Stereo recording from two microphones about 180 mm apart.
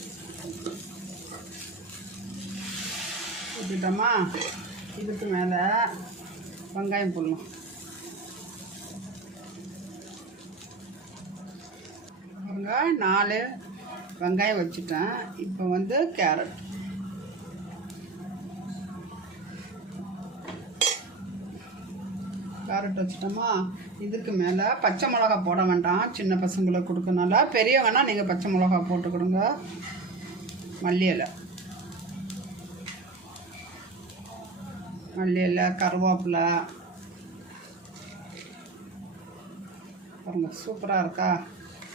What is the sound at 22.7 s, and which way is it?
A woman's voice, 60° right (ahead or behind).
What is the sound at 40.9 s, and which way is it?
Speech, 55° right (ahead or behind).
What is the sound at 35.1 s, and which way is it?
Speech, 60° right (ahead or behind).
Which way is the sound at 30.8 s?
55° right (ahead or behind).